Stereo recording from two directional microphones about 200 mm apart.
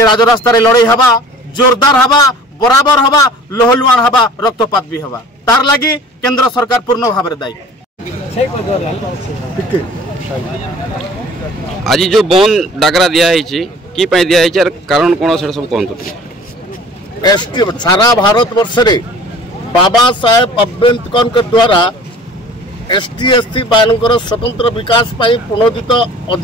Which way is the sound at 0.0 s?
20° left (ahead or behind).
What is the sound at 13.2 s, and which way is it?
Speech, centre (ahead or behind).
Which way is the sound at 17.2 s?
20° left (ahead or behind).